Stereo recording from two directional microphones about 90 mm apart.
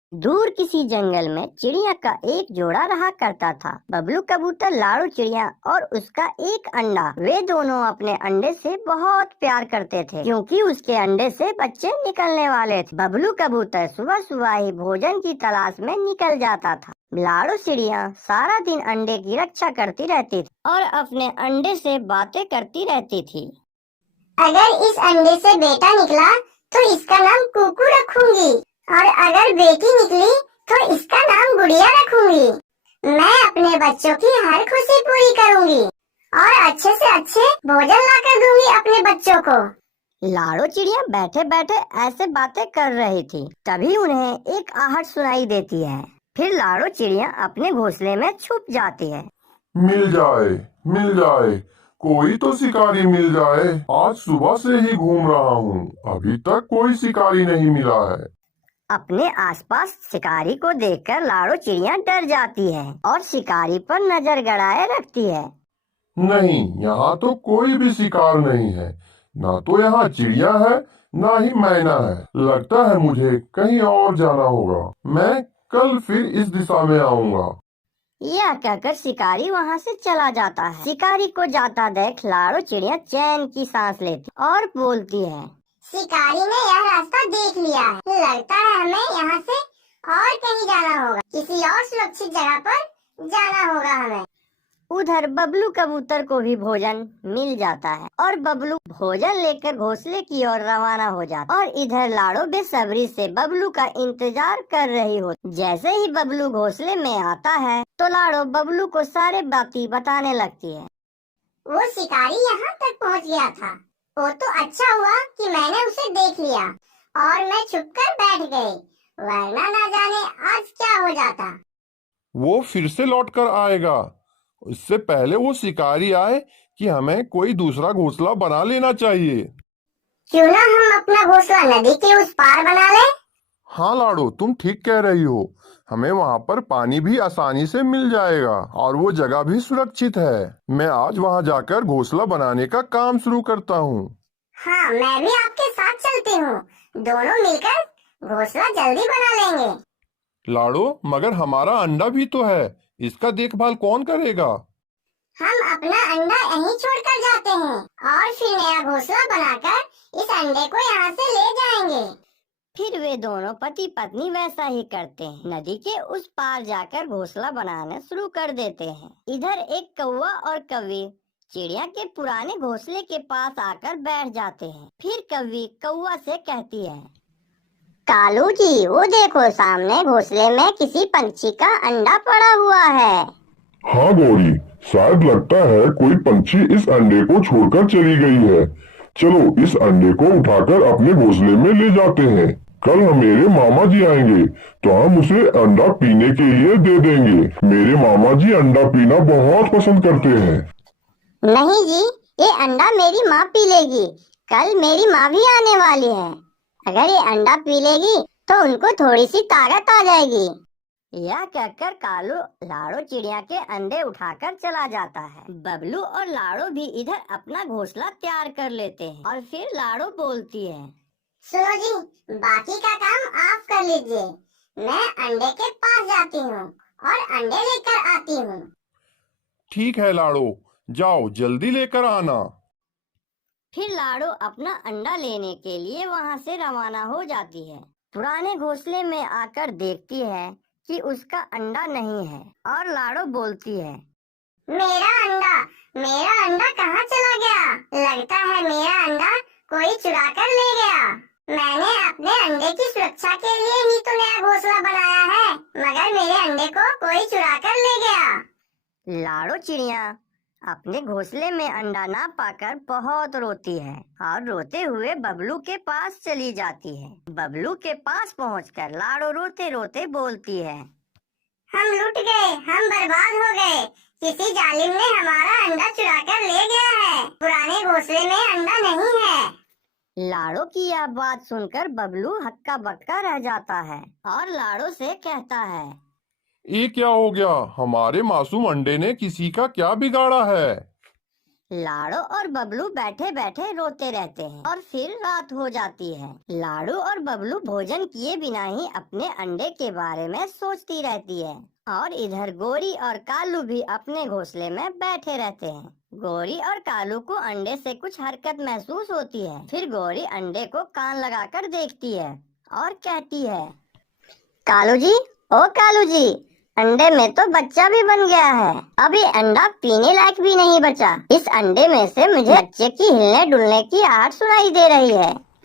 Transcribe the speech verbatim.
दूर किसी जंगल में चिड़िया का एक जोड़ा रहा करता था। बबलू कबूतर, लाड़ू चिड़िया और उसका एक अंडा। वे दोनों अपने अंडे से बहुत प्यार करते थे क्योंकि उसके अंडे से बच्चे निकलने वाले थे। बबलू कबूतर सुबह सुबह ही भोजन की तलाश में निकल जाता था। लाड़ू चिड़िया सारा दिन अंडे की रक्षा करती रहती थी और अपने अंडे से बातें करती रहती थी। अगर इस अंडे से बेटा निकला तो इसका नाम कुकू रखूंगी और अगर बेटी निकली तो इसका नाम गुड़िया रखूंगी। मैं अपने बच्चों की हर खुशी पूरी करूंगी और अच्छे से अच्छे भोजन लाकर दूंगी अपने बच्चों को। लाड़ू चिड़िया बैठे बैठे ऐसे बातें कर रही थी, तभी उन्हें एक आहट सुनाई देती है। फिर लाड़ू चिड़िया अपने घोंसले में छुप जाती है। मिल जाए मिल जाए, कोई तो शिकारी मिल जाए। आज सुबह से ही घूम रहा हूँ, अभी तक कोई शिकारी नहीं मिला है। अपने आसपास शिकारी को देखकर लाड़ू चिड़िया डर जाती है और शिकारी पर नजर गड़ाए रखती है। नहीं, यहाँ तो कोई भी शिकार नहीं है। ना तो यहाँ चिड़िया है, ना ही मैना है। लगता है मुझे कहीं और जाना होगा। मैं कल फिर इस दिशा में आऊँगा। यह कहकर शिकारी वहाँ से चला जाता है। शिकारी को जाता देख लाड़ू चिड़िया चैन की सांस लेती और बोलती है, शिकारी ने यह रास्ता देख लिया है। लगता है हमें यहाँ से और कहीं जाना होगा, किसी और सुरक्षित जगह पर जाना होगा हमें। उधर बबलू कबूतर को भी भोजन मिल जाता है और बबलू भोजन लेकर घोंसले की ओर रवाना हो जाता और इधर लाड़ू बेसब्री से बबलू का इंतजार कर रही होती। जैसे ही बबलू घोंसले में आता है तो लाड़ू बबलू को सारे बातें बताने लगती है। वो शिकारी यहाँ तक पहुँच गया था, वो तो अच्छा हुआ कि मैंने उसे देख लिया और मैं छुपकर बैठ गई, वरना ना जाने आज क्या हो जाता। वो फिर से लौट कर आएगा, इससे पहले वो शिकारी आए कि हमें कोई दूसरा घोंसला बना लेना चाहिए। क्यों ना हम अपना घोंसला नदी के उस पार बना ले? हाँ लाड़ू, तुम ठीक कह रही हो। हमें वहाँ पर पानी भी आसानी से मिल जाएगा और वो जगह भी सुरक्षित है। मैं आज वहाँ जाकर घोंसला बनाने का काम शुरू करता हूँ। हाँ, मैं भी आपके साथ चलती हूँ। दोनों मिलकर घोंसला जल्दी बना लेंगे। लाड़ू, मगर हमारा अंडा भी तो है, इसका देखभाल कौन करेगा? हम अपना अंडा यहीं छोड़कर जाते हैं और फिर नया घोंसला बनाकर इस अंडे को यहाँ से ले जाएंगे। फिर वे दोनों पति पत्नी वैसा ही करते हैं। नदी के उस पार जाकर घोंसला बनाना शुरू कर देते हैं। इधर एक कौवा और कौवी चिड़िया के पुराने घोंसले के पास आकर बैठ जाते हैं। फिर कौवी कौवा से कहती है, कालू जी, वो देखो सामने घोंसले में किसी पंछी का अंडा पड़ा हुआ है। हाँ गौरी, शायद लगता है कोई पंछी इस अंडे को छोड़कर चली गई है। चलो इस अंडे को उठाकर अपने घोंसले में ले जाते हैं। कल मेरे मामा जी आएंगे तो हम उसे अंडा पीने के लिए दे देंगे। मेरे मामा जी अंडा पीना बहुत पसंद करते हैं। नहीं जी, ये अंडा मेरी माँ पी लेगी। कल मेरी माँ भी आने वाली है। अगर ये अंडा पी लेगी तो उनको थोड़ी सी ताकत आ जाएगी। यह कहकर कालू लाड़ो चिड़िया के अंडे उठाकर चला जाता है। बबलू और लाड़ो भी इधर अपना घोंसला तैयार कर लेते हैं और फिर लाड़ो बोलती है, सुनो जी, बाकी का काम आप कर लीजिए। मैं अंडे के पास जाती हूँ और अंडे लेकर आती हूँ। ठीक है लाड़ो, जाओ जल्दी लेकर आना। फिर लाड़ो अपना अंडा लेने के लिए वहाँ से रवाना हो जाती है। पुराने घोंसले में आकर देखती है कि उसका अंडा नहीं है और लाड़ो बोलती है, मेरा अंडा मेरा अंडा कहाँ चला गया? लगता है मेरा अंडा कोई चुरा कर ले गया। मैंने अपने अंडे की सुरक्षा के लिए ही तो नया घोंसला बनाया है, मगर मेरे अंडे को कोई चुरा कर ले गया। लाड़ो चिड़िया अपने घोंसले में अंडा ना पाकर बहुत रोती है और रोते हुए बबलू के पास चली जाती है। बबलू के पास पहुंचकर लाड़ो रोते रोते बोलती है, हम लूट गए, हम बर्बाद हो गए। किसी जालिम ने हमारा अंडा चुरा कर ले गया है। पुराने घोंसले में अंडा नहीं है। लाड़ो की यह बात सुनकर बबलू हक्का बक्का रह जाता है और लाड़ो से कहता है, ये क्या हो गया? हमारे मासूम अंडे ने किसी का क्या बिगाड़ा है? लाड़ो और बबलू बैठे बैठे रोते रहते हैं और फिर रात हो जाती है। लाड़ो और बबलू भोजन किए बिना ही अपने अंडे के बारे में सोचती रहती है और इधर गौरी और कालू भी अपने घोंसले में बैठे रहते हैं। गौरी और कालू को अंडे से कुछ हरकत महसूस होती है। फिर गौरी अंडे को कान लगाकर देखती है और कहती है, कालू जी, ओ कालू जी, अंडे में तो बच्चा भी बन गया है। अब ये अंडा पीने लायक भी नहीं बचा। इस अंडे में से मुझे बच्चे की हिलने डुलने की आहट सुनाई दे रही है।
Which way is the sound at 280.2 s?
45° left (ahead or behind).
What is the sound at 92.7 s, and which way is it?
Speech, 25° left (ahead or behind).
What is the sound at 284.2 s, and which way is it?
Speech, 80° left.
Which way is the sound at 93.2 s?
25° left (ahead or behind).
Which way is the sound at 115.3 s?
25° left (ahead or behind).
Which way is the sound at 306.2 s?
60° left (ahead or behind).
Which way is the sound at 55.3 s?
50° left (ahead or behind).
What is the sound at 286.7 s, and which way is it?
Speech, 90° left.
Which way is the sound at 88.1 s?
20° left (ahead or behind).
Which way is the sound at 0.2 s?
30° left (ahead or behind).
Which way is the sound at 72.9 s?
40° left (ahead or behind).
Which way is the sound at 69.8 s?
60° left (ahead or behind).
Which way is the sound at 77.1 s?
30° left (ahead or behind).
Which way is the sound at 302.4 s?
50° left (ahead or behind).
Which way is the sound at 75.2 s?
60° left (ahead or behind).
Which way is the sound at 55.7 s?
35° left (ahead or behind).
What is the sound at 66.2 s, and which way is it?
Speech, 60° left (ahead or behind).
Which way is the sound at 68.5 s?
60° left (ahead or behind).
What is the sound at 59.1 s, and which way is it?
Speech, 25° left (ahead or behind).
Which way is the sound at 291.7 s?
40° left (ahead or behind).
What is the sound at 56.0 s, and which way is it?
Speech, 55° left (ahead or behind).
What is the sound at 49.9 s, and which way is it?
Speech, 50° left (ahead or behind).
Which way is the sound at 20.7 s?
70° left (ahead or behind).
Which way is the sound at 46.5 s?
30° left (ahead or behind).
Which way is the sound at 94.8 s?
30° left (ahead or behind).